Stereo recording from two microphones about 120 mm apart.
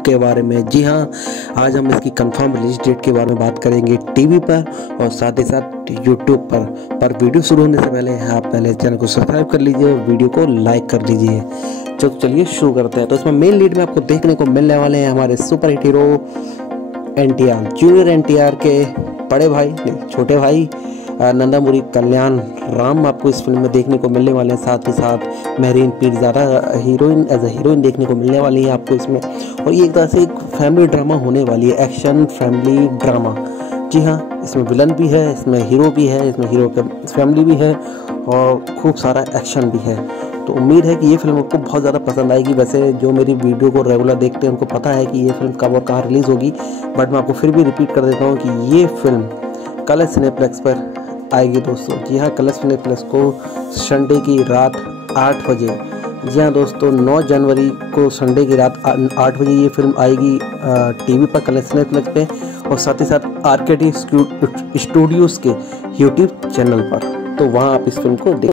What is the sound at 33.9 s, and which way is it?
Speech, 70° left (ahead or behind).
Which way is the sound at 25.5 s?
75° left (ahead or behind).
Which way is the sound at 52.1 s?
55° left (ahead or behind).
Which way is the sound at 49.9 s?
55° left (ahead or behind).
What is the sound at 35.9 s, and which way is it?
Speech, 55° left (ahead or behind).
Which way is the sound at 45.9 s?
50° left (ahead or behind).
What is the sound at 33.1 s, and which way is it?
Speech, 90° left.